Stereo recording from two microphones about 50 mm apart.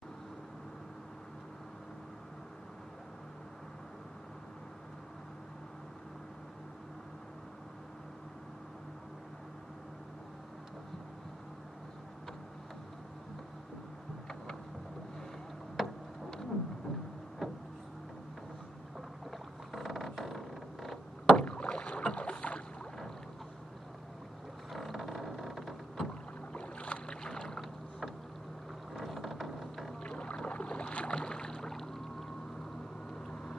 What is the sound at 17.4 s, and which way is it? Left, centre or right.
Vehicle, centre.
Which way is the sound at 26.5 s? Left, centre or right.
Left.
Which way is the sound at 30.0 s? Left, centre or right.
Left.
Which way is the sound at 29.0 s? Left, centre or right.
Centre.